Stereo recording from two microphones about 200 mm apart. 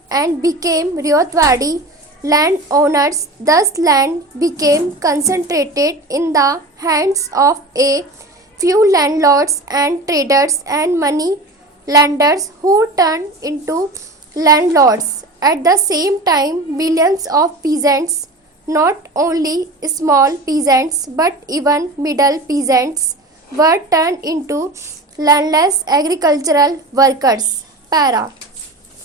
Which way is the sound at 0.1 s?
15° right (ahead or behind).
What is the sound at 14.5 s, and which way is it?
A woman's voice, 20° right (ahead or behind).